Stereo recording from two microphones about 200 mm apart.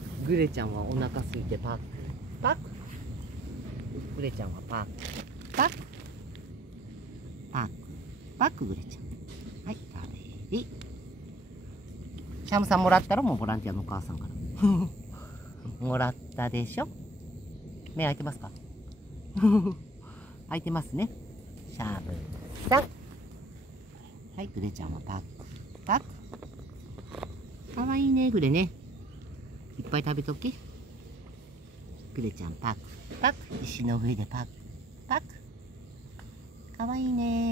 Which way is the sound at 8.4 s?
40° right (ahead or behind).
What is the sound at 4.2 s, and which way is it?
Speech, 50° right (ahead or behind).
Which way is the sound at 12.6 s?
Centre (ahead or behind).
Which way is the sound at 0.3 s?
55° right (ahead or behind).